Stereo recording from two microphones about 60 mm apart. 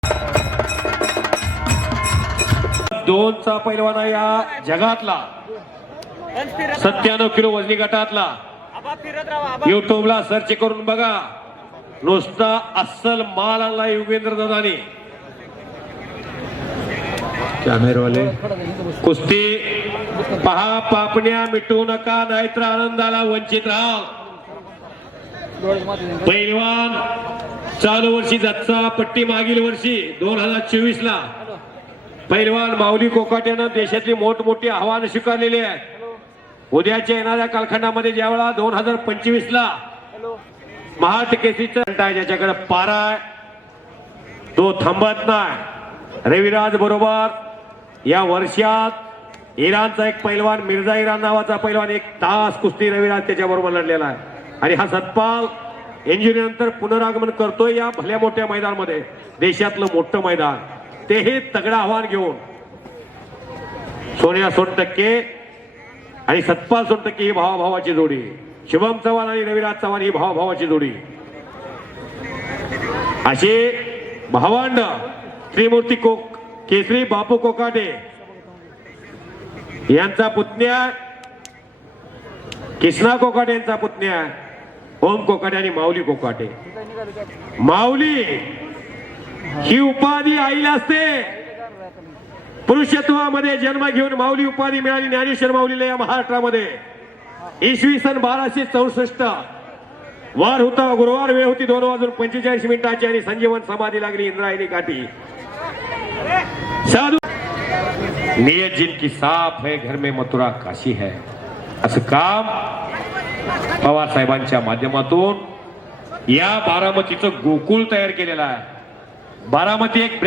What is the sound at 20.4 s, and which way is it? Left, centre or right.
A man's voice, right.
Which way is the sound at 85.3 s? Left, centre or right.
Left.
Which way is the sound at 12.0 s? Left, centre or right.
Right.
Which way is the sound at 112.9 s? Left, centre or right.
Right.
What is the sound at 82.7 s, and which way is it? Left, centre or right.
A man's voice, right.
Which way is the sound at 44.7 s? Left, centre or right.
Right.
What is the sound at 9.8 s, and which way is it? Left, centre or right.
A man's voice, right.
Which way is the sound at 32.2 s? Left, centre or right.
Right.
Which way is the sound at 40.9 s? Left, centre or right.
Right.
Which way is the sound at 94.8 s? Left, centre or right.
Right.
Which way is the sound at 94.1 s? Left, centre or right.
Right.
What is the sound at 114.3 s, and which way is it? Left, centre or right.
A man's voice, right.